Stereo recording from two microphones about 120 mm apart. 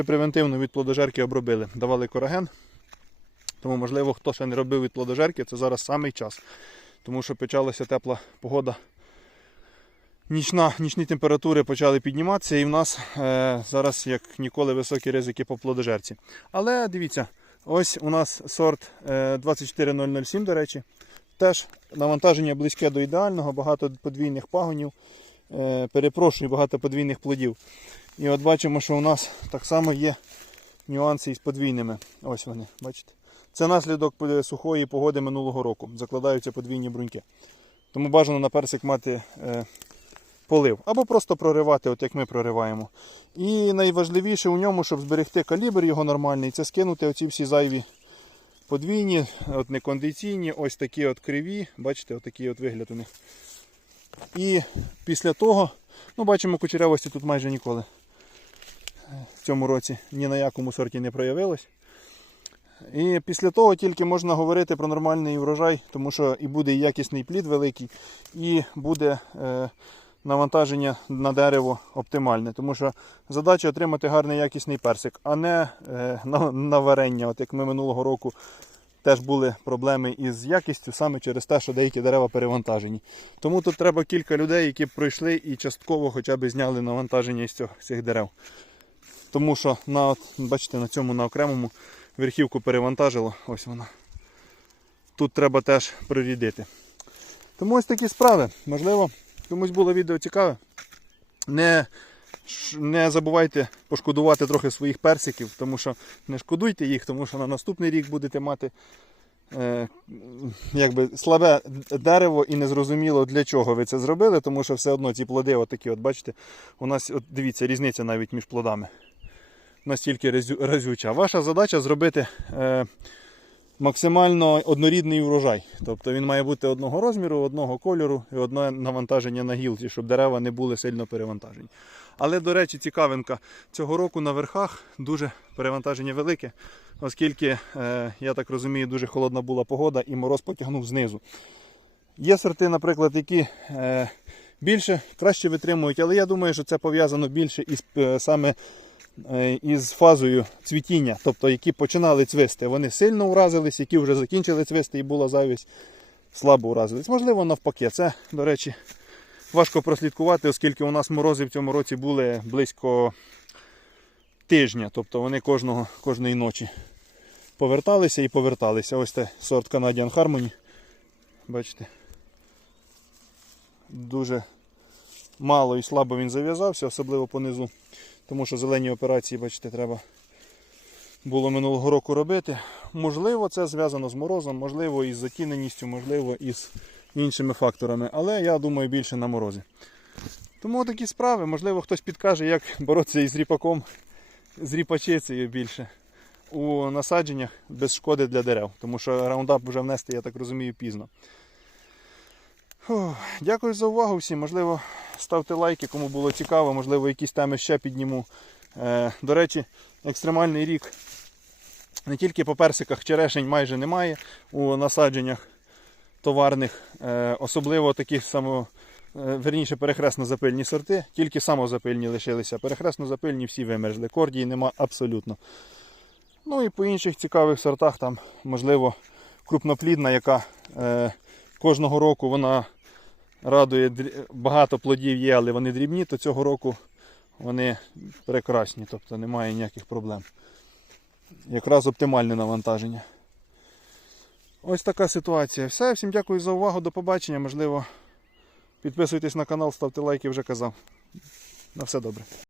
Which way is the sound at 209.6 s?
35° right (ahead or behind).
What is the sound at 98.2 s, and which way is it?
Speech, 40° left (ahead or behind).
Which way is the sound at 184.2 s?
40° left (ahead or behind).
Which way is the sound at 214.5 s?
20° left (ahead or behind).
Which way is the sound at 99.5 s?
15° left (ahead or behind).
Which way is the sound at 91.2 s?
20° left (ahead or behind).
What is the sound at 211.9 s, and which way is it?
Speech, centre (ahead or behind).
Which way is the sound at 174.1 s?
30° left (ahead or behind).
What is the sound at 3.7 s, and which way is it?
Speech, 15° left (ahead or behind).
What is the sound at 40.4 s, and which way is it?
Speech, 20° left (ahead or behind).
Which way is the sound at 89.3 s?
40° left (ahead or behind).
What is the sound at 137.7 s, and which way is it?
Speech, 5° right (ahead or behind).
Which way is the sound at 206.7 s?
15° left (ahead or behind).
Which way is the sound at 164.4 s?
Centre (ahead or behind).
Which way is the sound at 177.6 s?
50° left (ahead or behind).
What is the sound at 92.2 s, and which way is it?
Speech, centre (ahead or behind).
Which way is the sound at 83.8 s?
20° left (ahead or behind).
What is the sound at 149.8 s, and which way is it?
Speech, 70° left (ahead or behind).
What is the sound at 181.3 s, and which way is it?
Speech, 55° left (ahead or behind).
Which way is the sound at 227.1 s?
20° left (ahead or behind).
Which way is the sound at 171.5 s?
10° left (ahead or behind).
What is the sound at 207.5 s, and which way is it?
Speech, 50° left (ahead or behind).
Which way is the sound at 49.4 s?
20° left (ahead or behind).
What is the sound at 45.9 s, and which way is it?
Speech, 35° left (ahead or behind).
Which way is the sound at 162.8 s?
Centre (ahead or behind).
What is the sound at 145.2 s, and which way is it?
Speech, 35° left (ahead or behind).